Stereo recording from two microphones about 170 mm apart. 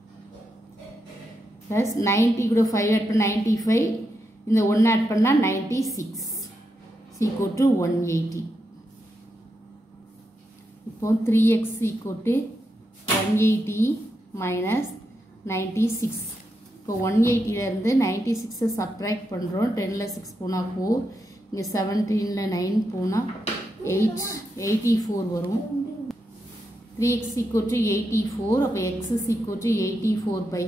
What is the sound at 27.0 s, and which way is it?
A woman's voice, 15° left (ahead or behind).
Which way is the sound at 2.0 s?
15° left (ahead or behind).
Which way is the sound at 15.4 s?
15° left (ahead or behind).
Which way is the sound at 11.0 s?
15° left (ahead or behind).